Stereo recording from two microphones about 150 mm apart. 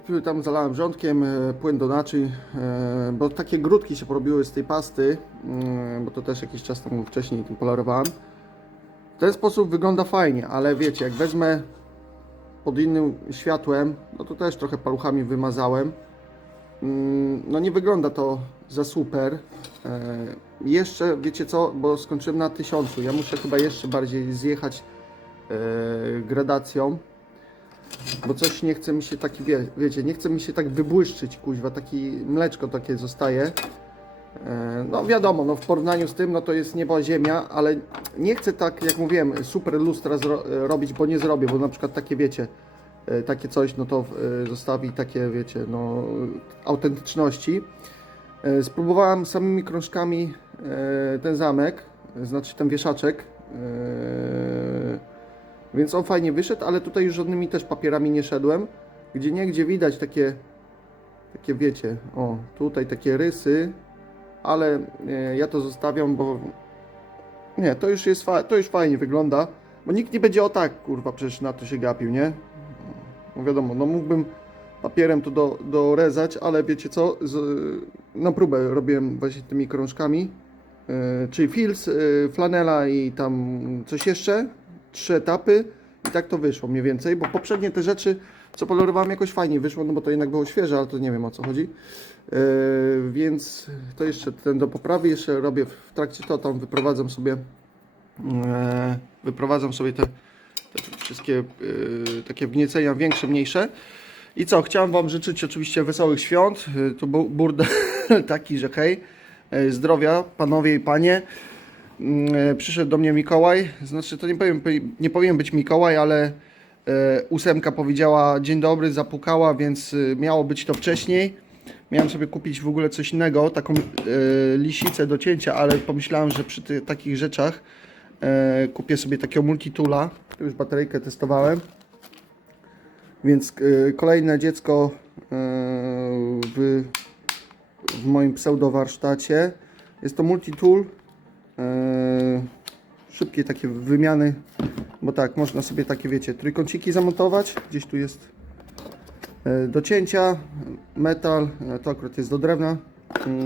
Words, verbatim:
Tam zalałem wrzątkiem, płyn do naczyń, bo takie grudki się porobiły z tej pasty, bo to też jakiś czas temu wcześniej tym polerowałem. W ten sposób wygląda fajnie, ale wiecie, jak wezmę pod innym światłem, no to też trochę paluchami wymazałem. No nie wygląda to za super. Jeszcze, wiecie co, bo skończyłem na tysiącu, ja muszę chyba jeszcze bardziej zjechać gradacją. Bo coś nie chce mi się taki, wie, wiecie, nie chce mi się tak wybłyszczyć, kuźwa, taki mleczko takie zostaje. E, no wiadomo, no w porównaniu z tym, no to jest nieba ziemia, ale nie chcę tak, jak mówiłem, super lustra zro, robić, bo nie zrobię, bo na przykład takie, wiecie, e, takie coś, no to e, zostawi takie, wiecie, no autentyczności. E, spróbowałem samymi krążkami e, ten zamek, znaczy ten wieszaczek. E, Więc on fajnie wyszedł, ale tutaj już żadnymi też papierami nie szedłem. Gdzie niegdzie widać takie, takie wiecie, o tutaj takie rysy, ale e, ja to zostawiam, bo nie, to już jest, to już fajnie wygląda, bo nikt nie będzie o tak, kurwa, przecież na to się gapił, nie? No wiadomo, no mógłbym papierem to do, dorezać, ale wiecie co, z, na próbę robiłem właśnie tymi krążkami, e, czyli fils, e, flanela i tam coś jeszcze. Trzy etapy i tak to wyszło mniej więcej, bo poprzednie te rzeczy, co polerowałem, jakoś fajnie wyszło, no bo to jednak było świeże, ale to nie wiem, o co chodzi. Yy, więc to jeszcze ten do poprawy, jeszcze robię w trakcie to, tam wyprowadzam sobie yy, wyprowadzam sobie te, te wszystkie yy, takie wgniecenia większe, mniejsze. I co, chciałem Wam życzyć oczywiście wesołych świąt, yy, to był burdel taki, że hej, yy, zdrowia panowie i panie. Przyszedł do mnie Mikołaj, znaczy to nie powiem, nie powinien być Mikołaj, ale e, ósemka powiedziała dzień dobry, zapukała, więc e, miało być to wcześniej. Miałem sobie kupić w ogóle coś innego, taką e, lisicę do cięcia, ale pomyślałem, że przy ty, takich rzeczach e, kupię sobie takiego multitoola. Tu już bateryjkę testowałem. Więc e, kolejne dziecko e, w, w moim pseudowarsztacie. Jest to multitool. Yy, szybkie takie wymiany, bo tak, można sobie takie, wiecie, trójkąciki zamontować, gdzieś tu jest yy, do cięcia, metal, yy, to akurat jest do drewna, yy,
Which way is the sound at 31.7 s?
30° right (ahead or behind).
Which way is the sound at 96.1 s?
40° right (ahead or behind).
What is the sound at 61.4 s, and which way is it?
Speech, 10° right (ahead or behind).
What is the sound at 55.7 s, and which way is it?
Speech, 10° right (ahead or behind).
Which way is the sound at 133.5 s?
10° right (ahead or behind).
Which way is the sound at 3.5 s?
25° right (ahead or behind).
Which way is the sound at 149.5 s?
15° right (ahead or behind).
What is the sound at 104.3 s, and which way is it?
Speech, 10° left (ahead or behind).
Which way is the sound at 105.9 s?
25° left (ahead or behind).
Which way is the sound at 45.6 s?
15° right (ahead or behind).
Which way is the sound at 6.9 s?
10° right (ahead or behind).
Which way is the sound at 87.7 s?
Centre (ahead or behind).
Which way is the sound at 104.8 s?
30° left (ahead or behind).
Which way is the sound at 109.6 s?
Centre (ahead or behind).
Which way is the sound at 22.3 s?
10° right (ahead or behind).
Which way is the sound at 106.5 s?
10° left (ahead or behind).